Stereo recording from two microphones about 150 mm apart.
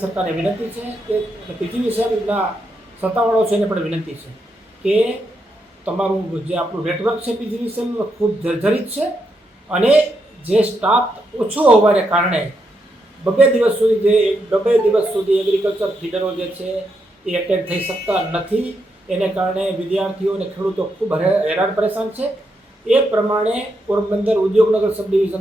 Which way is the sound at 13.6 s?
10° right (ahead or behind).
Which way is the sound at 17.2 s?
10° right (ahead or behind).